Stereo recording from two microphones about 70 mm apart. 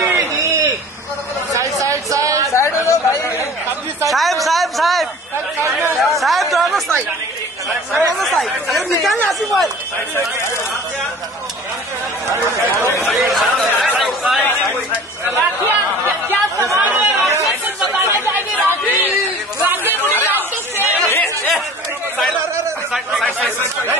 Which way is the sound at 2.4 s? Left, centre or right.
Left.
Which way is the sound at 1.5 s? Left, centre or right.
Right.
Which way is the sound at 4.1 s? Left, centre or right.
Centre.